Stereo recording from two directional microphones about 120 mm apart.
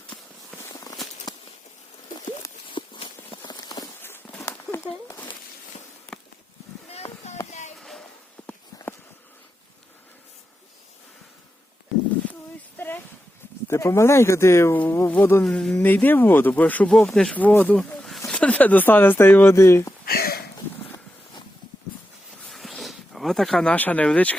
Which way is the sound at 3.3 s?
35° left (ahead or behind).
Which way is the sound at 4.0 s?
20° left (ahead or behind).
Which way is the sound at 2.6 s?
45° left (ahead or behind).